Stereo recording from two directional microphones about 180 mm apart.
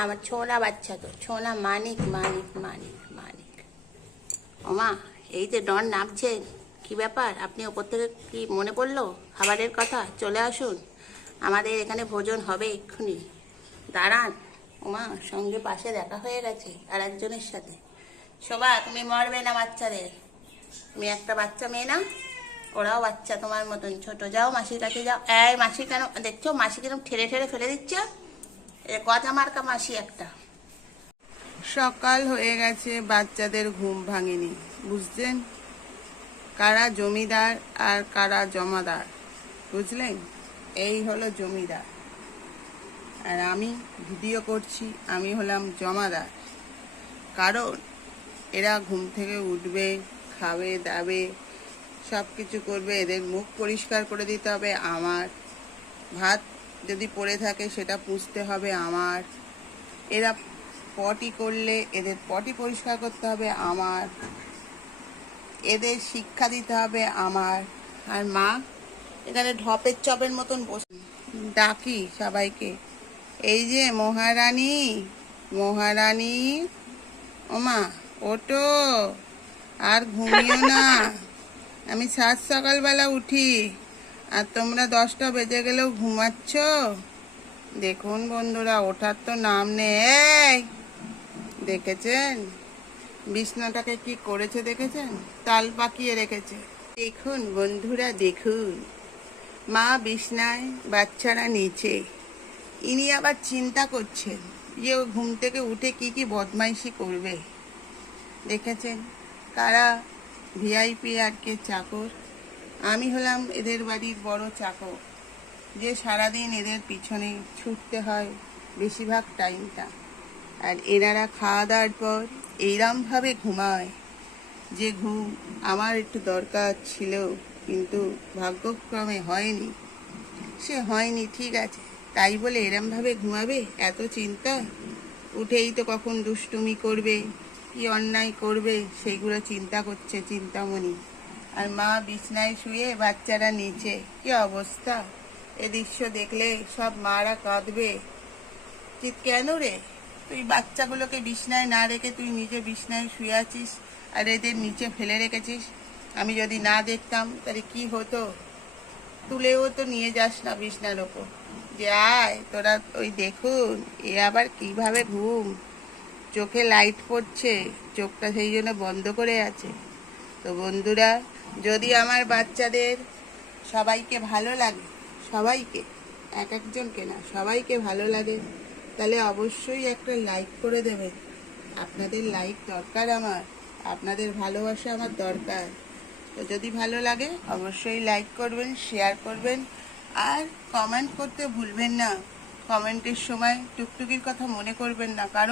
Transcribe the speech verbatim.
আমার ছোনা বাচ্চা তো, ছোনা মানিক মানিক মানিক মানিক। ওমা, এই যে ডন নামছে, কি ব্যাপার? আপনি ওপর থেকে কি মনে পড়লো খাবারের কথা? চলে আসুন, আমাদের এখানে ভোজন হবে এক্ষুনি, দাঁড়ান। ওমা, সঙ্গে পাশে দেখা হয়ে গেছে আর একজনের সাথে। শোভা, তুমি মরবে না বাচ্চাদের, তুমি একটা বাচ্চা মেয়ে না? ওরাও বাচ্চা তোমার মতন ছোট। যাও মাসির কাছে যাও। এই মাসি কেন দেখছো, মাসি কিরকম ঠেলে ঠেলে ফেলে দিচ্ছ? এ গজা মার্কা মাসি একটা। সকাল হয়ে গেছে, বাচ্চাদের ঘুম ভাঙেনি, বুঝলেন? কারা জমিদার আর কারা জমাদার, বুঝলেন? এই হলো জমিদার আর আমি ভিডিও করছি, আমি হলাম জমাদার। কারণ এরা ঘুম থেকে উঠবে, খাবে দাবে, সব কিছু করবে, এদের মুখ পরিষ্কার করে দিতে হবে আমার, ভাত যদি পড়ে থাকে সেটা পুষতে হবে আমার, এরা পটি করলে এদের পটি পরিষ্কার করতে হবে আমার, এদের শিক্ষা দিতে হবে আমার। আর মা এখানে ঢপের চপের মতন বসে ডাকি সবাইকে, এই যে মহারানী, মহারানী, ওমা ওটো, আর ঘুমিও না। আমি সাত সকালবেলা উঠি আর তোমরা দশটা বেজে গেলেও ঘুমাচ্ছ। দেখুন বন্ধুরা, ওঠার তো নাম নেই। দেখেছেন বিছনাটাকে কি করেছে? দেখেছেন তাল পাকিয়ে রেখেছে। দেখুন বন্ধুরা, দেখুন, মা বিছনায়, বাচ্চারা নিচে। ইনি আবার চিন্তা করছেন যে ও ঘুম থেকে উঠে কি কি বদমাইশি করবে। দেখেছেন কারা ভিআইপি আর কে চাকর? আমি হলাম এদের বাড়ির বড় চাকর, যে সারাদিন এদের পিছনে ছুটতে হয় বেশিরভাগ টাইমটা। আর এনারা খাওয়া দাওয়ার পর এইরমভাবে ঘুমায় যে ঘুম আমার একটু দরকার ছিল, কিন্তু ভাগ্যক্রমে হয়নি। সে হয়নি, ঠিক আছে, তাই বলে এরমভাবে ঘুমাবে? এত চিন্তা? উঠেই তো কখন দুষ্টুমি করবে, কি অন্যায় করবে, সেইগুলো চিন্তা করছে চিন্তামণি। আর মা বিছনায় শুয়ে, বাচ্চারা নিচে। কি অবস্থা! এ দৃশ্য দেখলে সব মারা কাঁদবে। চিৎ কেন রে? তুই বাচ্চাগুলোকে বিছনায় না রেখে তুই নিজে বিছনায় শুয়ে আছিস আর এদের নিচে ফেলে রেখেছিস। আমি যদি না দেখতাম তাহলে কি হতো? তুলেও তো নিয়ে যাস না বিছনার ওপর, যে আয় তোরা। ওই দেখুন এ আবার কিভাবে ঘুম, চোখে লাইট পড়ছে, চোখটা সেই জন্য বন্ধ করে আছে। তো বন্ধুরা, যদি আমার বাচ্চাদের সবাইকে ভালো লাগে, সবাইকে, এক একজনকে না, সবাইকে ভালো লাগে, তাহলে অবশ্যই একটা লাইক করে দেবেন। আপনাদের লাইক দরকার আমার, আপনাদের ভালোবাসা আমার দরকার। তো যদি ভালো লাগে অবশ্যই লাইক করবেন, শেয়ার করবেন, আর কমেন্ট করতে ভুলবেন না। কমেন্টের সময় টুকটুকির কথা মনে করবেন না, কারণ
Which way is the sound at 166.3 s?
5° left (ahead or behind).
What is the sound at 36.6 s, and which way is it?
A woman's voice, 5° left (ahead or behind).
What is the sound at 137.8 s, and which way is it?
Speech, 10° left (ahead or behind).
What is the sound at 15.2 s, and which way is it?
A woman's voice, 20° right (ahead or behind).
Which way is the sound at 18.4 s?
5° left (ahead or behind).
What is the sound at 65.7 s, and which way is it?
Speech, 20° left (ahead or behind).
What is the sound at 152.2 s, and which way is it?
Speech, 10° right (ahead or behind).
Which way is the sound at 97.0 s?
5° right (ahead or behind).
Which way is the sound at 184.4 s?
20° left (ahead or behind).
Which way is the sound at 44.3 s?
15° left (ahead or behind).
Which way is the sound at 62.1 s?
25° left (ahead or behind).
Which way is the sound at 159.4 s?
5° left (ahead or behind).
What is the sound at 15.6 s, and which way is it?
Speech, 5° right (ahead or behind).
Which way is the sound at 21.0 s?
5° left (ahead or behind).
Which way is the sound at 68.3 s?
5° right (ahead or behind).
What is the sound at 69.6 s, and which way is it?
A woman's voice, 15° right (ahead or behind).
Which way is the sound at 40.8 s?
30° left (ahead or behind).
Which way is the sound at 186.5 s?
Centre (ahead or behind).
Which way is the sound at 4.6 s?
Centre (ahead or behind).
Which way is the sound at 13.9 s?
10° right (ahead or behind).